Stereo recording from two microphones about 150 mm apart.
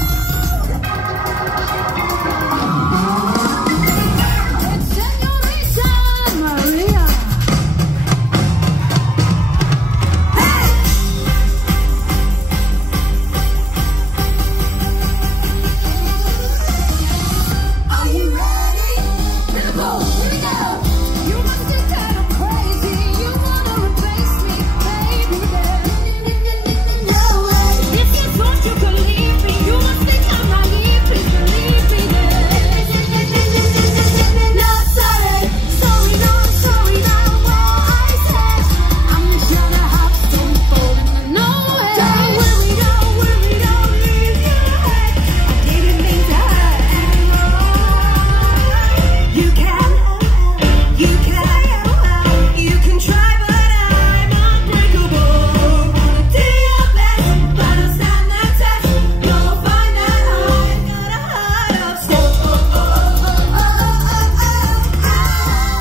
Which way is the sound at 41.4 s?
35° right (ahead or behind).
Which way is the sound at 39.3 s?
35° right (ahead or behind).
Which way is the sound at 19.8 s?
30° right (ahead or behind).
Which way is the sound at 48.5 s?
55° right (ahead or behind).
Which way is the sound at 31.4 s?
45° right (ahead or behind).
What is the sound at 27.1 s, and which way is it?
Music, 35° right (ahead or behind).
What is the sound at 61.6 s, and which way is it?
Music, 50° right (ahead or behind).